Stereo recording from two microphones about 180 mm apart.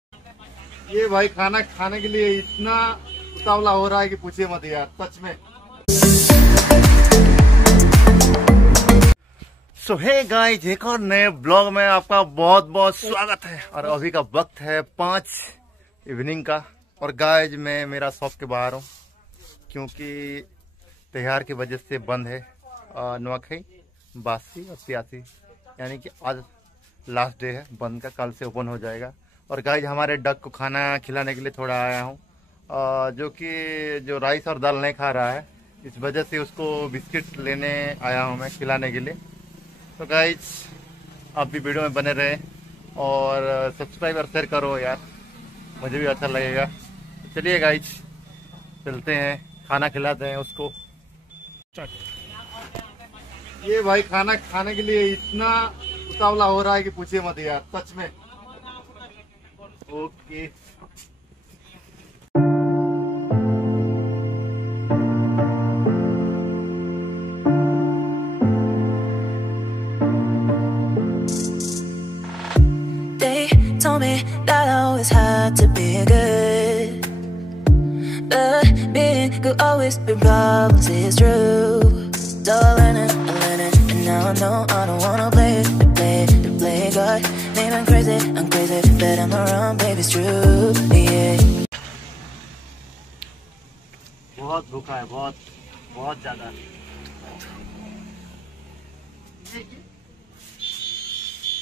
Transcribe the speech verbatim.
ये भाई खाना खाने के लिए इतना उतावला हो रहा है कि पूछिए मत यार, सच में। सो हे गाइस, एक और नए ब्लॉग में आपका बहुत बहुत स्वागत है। और अभी का वक्त है पाँच इवनिंग का। और गाइस मैं मेरा शॉप के बाहर हूँ क्योंकि त्योहार की वजह से बंद है। नुआखाई, बासी और सियासी, यानी कि आज लास्ट डे है बंद का, कल से ओपन हो जाएगा। और गाइस हमारे डक को खाना खिलाने के लिए थोड़ा आया हूँ, जो कि जो राइस और दाल नहीं खा रहा है, इस वजह से उसको बिस्किट लेने आया हूँ मैं खिलाने के लिए। तो गाइस आप भी वीडियो में बने रहे और सब्सक्राइब और शेयर करो यार, मुझे भी अच्छा लगेगा। चलिए गाइस चलते हैं, खाना खिलाते हैं उसको। ये भाई खाना खाने के लिए इतना उतावला हो रहा है कि पूछिए मत यार, सच में। Okay They told me that I always had to be good, but being good always been problems, is true. So I learned it, I learned it, and now I know I don't wanna play it, to play it, to play God. Maybe I'm crazy, I'm crazy, but I'm around, baby, it's true, yeah. बहुत भूखा है, बहुत बहुत ज्यादा।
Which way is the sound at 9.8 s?
10° left (ahead or behind).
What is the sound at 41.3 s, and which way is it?
A man's voice, 5° left (ahead or behind).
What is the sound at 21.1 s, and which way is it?
A man's voice, 15° left (ahead or behind).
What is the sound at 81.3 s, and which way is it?
Music, centre (ahead or behind).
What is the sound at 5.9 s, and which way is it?
Music, centre (ahead or behind).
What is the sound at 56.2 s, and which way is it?
Speech, 20° left (ahead or behind).